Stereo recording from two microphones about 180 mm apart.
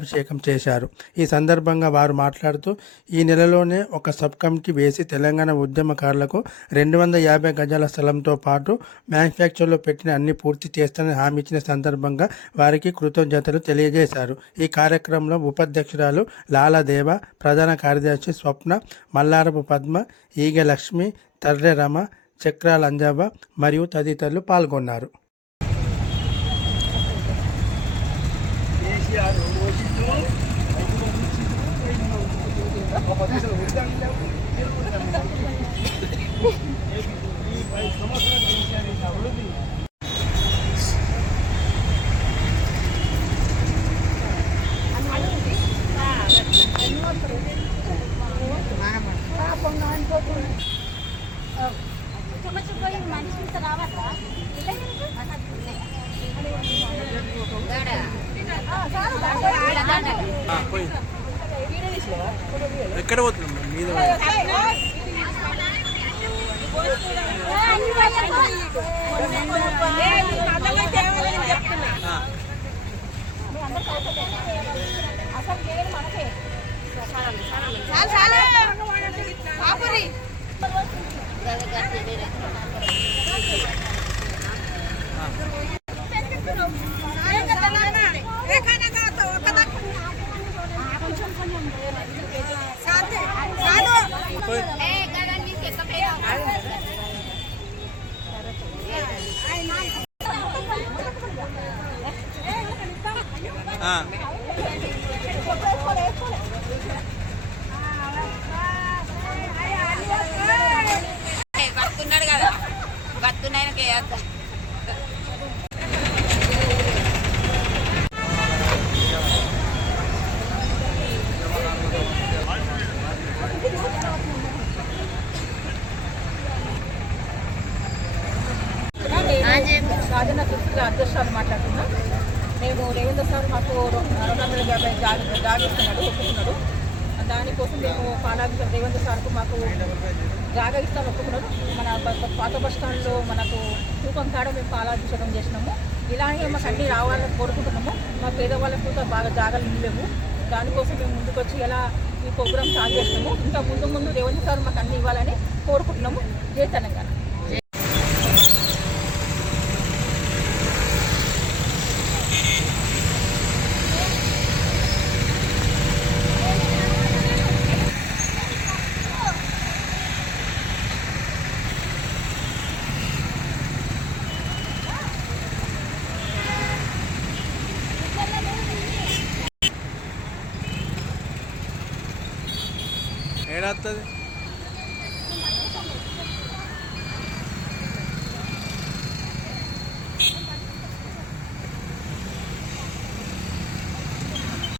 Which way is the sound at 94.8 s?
45° right (ahead or behind).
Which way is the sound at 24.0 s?
30° left (ahead or behind).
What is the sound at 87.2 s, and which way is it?
Vehicle, 45° right (ahead or behind).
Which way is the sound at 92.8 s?
40° right (ahead or behind).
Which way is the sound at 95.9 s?
50° right (ahead or behind).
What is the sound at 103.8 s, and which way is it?
Hubbub, centre (ahead or behind).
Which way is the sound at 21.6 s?
50° left (ahead or behind).